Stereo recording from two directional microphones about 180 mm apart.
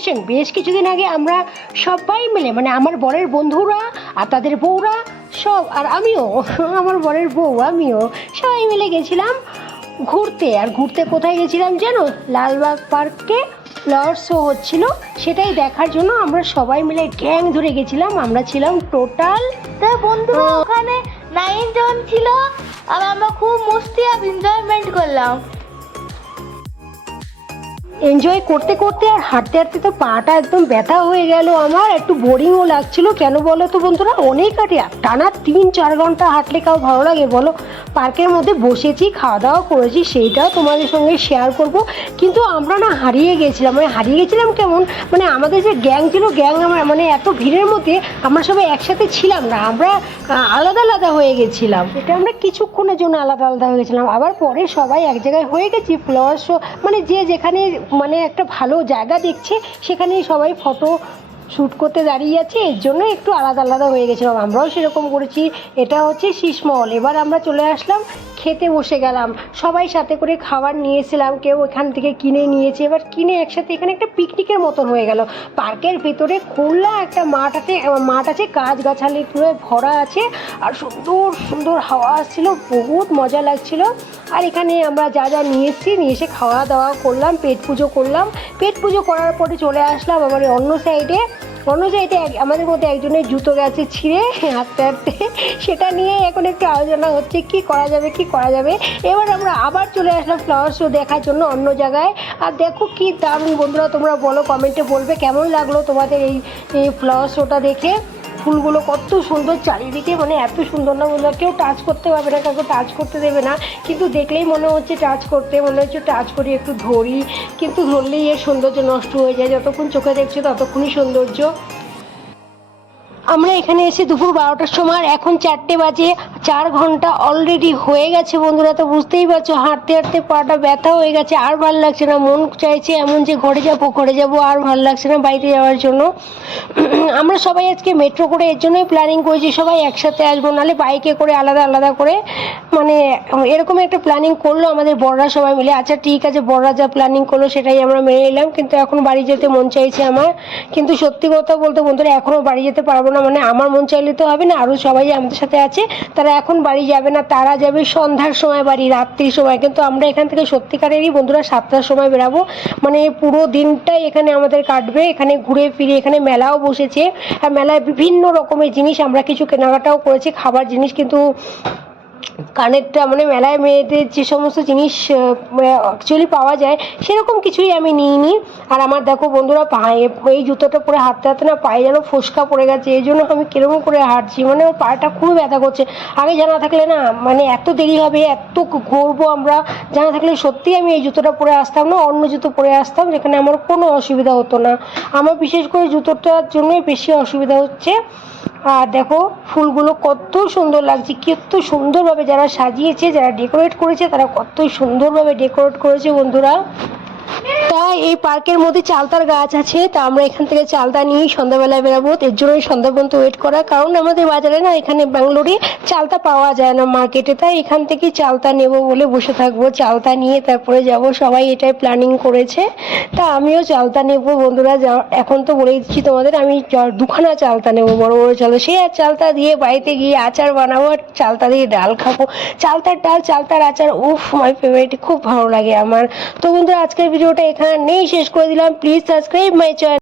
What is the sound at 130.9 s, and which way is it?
A woman's voice, centre (ahead or behind).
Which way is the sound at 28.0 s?
5° right (ahead or behind).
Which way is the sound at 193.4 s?
10° left (ahead or behind).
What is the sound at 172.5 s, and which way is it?
A woman's voice, centre (ahead or behind).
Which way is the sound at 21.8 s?
Centre (ahead or behind).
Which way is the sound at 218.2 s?
10° right (ahead or behind).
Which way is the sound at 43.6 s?
Centre (ahead or behind).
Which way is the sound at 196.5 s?
Centre (ahead or behind).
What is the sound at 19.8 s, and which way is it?
A child's voice, 15° right (ahead or behind).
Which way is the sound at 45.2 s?
Centre (ahead or behind).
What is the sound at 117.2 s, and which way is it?
A woman's voice, centre (ahead or behind).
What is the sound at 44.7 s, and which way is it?
Speech, 10° left (ahead or behind).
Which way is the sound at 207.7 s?
20° right (ahead or behind).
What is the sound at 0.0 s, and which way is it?
A woman's voice, centre (ahead or behind).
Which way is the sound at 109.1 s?
Centre (ahead or behind).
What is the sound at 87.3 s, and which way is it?
A child's voice, centre (ahead or behind).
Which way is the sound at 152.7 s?
5° right (ahead or behind).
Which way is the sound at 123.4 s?
15° right (ahead or behind).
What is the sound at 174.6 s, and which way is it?
A woman's voice, centre (ahead or behind).